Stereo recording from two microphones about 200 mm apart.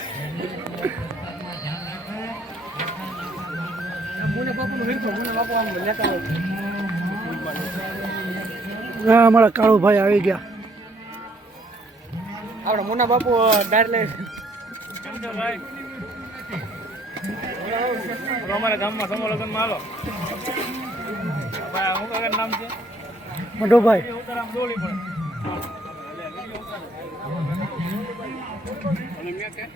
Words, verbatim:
અમારા કાળુભાઈ આવી ગયા. આપડે મોના બાપુ દાર લઈ અમારા ગામમાં સમો લગ્ન માં આલો. ભાઈ હું કાકા નામ છે મોટોભાઈ.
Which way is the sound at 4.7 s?
45° right (ahead or behind).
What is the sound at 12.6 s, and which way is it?
Speech, 40° right (ahead or behind).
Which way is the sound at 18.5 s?
15° left (ahead or behind).